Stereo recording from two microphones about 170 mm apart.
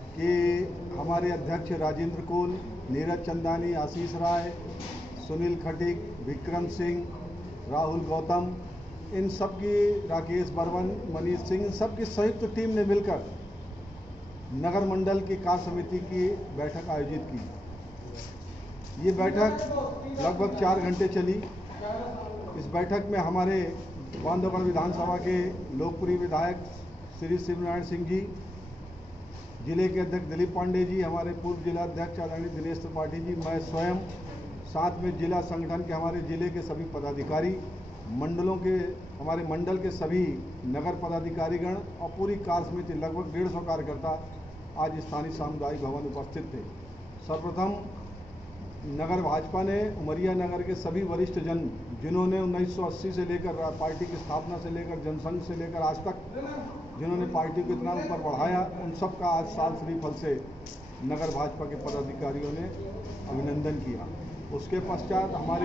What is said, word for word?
कि हमारे अध्यक्ष राजेंद्र कोल, नीरज चंदानी, आशीष राय, सुनील खटीक, विक्रम सिंह, राहुल गौतम, इन सब की, राकेश बर्मन, मनीष सिंह, सबकी संयुक्त टीम ने मिलकर नगर मंडल की कार्य समिति की बैठक आयोजित की। ये बैठक लगभग चार घंटे चली। इस बैठक में हमारे बांधवगढ़ विधानसभा के लोकप्रिय विधायक श्री शिवनारायण सिंह जी, जिले के अध्यक्ष दिलीप पांडे जी, हमारे पूर्व जिला अध्यक्ष आदरणीय दिनेश त्रिपाठी जी, मैं स्वयं, साथ में जिला संगठन के हमारे जिले के सभी पदाधिकारी, मंडलों के हमारे मंडल के सभी नगर पदाधिकारीगण और पूरी कार्य समिति, लगभग डेढ़ सौ कार्यकर्ता आज स्थानीय सामुदायिक भवन उपस्थित थे। सर्वप्रथम नगर भाजपा ने उमरिया नगर के सभी वरिष्ठ जन, जिन्होंने उन्नीस सौ अस्सी से लेकर पार्टी की स्थापना से लेकर जनसंघ से लेकर आज तक जिन्होंने पार्टी को इतना ऊपर बढ़ाया, उन सब का आज साल श्रीफल से नगर भाजपा के पदाधिकारियों ने अभिनंदन किया। उसके पश्चात हमारे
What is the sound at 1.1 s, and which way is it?
A man's voice, 10° left (ahead or behind).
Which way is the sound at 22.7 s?
5° left (ahead or behind).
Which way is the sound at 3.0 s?
5° left (ahead or behind).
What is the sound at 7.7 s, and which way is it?
A man's voice, 10° left (ahead or behind).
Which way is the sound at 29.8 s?
5° left (ahead or behind).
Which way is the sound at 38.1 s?
15° left (ahead or behind).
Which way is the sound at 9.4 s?
5° left (ahead or behind).